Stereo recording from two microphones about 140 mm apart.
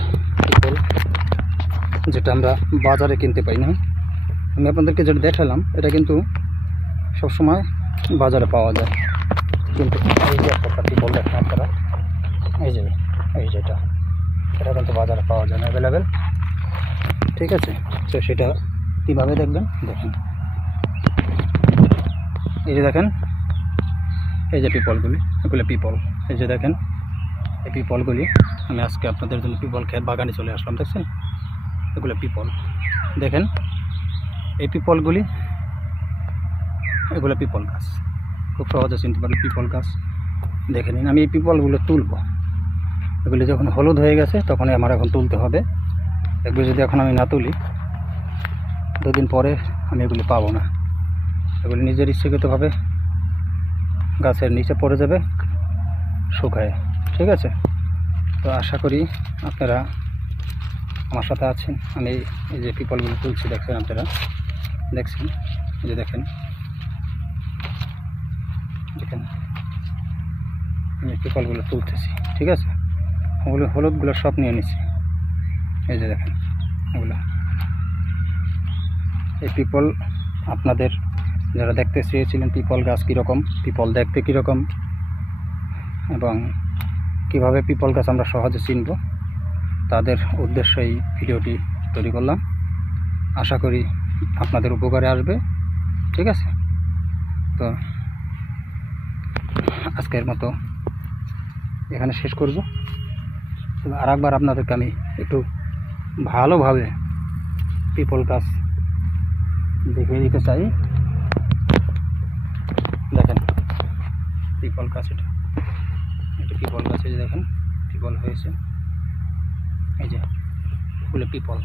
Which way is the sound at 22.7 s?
10° right (ahead or behind).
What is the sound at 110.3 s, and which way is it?
Speech, 30° left (ahead or behind).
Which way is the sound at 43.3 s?
15° left (ahead or behind).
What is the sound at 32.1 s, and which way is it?
Speech, 20° right (ahead or behind).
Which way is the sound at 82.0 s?
20° left (ahead or behind).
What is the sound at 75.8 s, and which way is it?
Speech, 25° left (ahead or behind).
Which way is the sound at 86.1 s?
Centre (ahead or behind).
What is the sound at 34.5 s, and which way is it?
Speech, centre (ahead or behind).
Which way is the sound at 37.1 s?
5° right (ahead or behind).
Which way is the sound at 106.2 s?
Centre (ahead or behind).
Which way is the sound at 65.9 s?
5° left (ahead or behind).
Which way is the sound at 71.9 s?
10° left (ahead or behind).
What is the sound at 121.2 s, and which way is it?
Speech, 10° left (ahead or behind).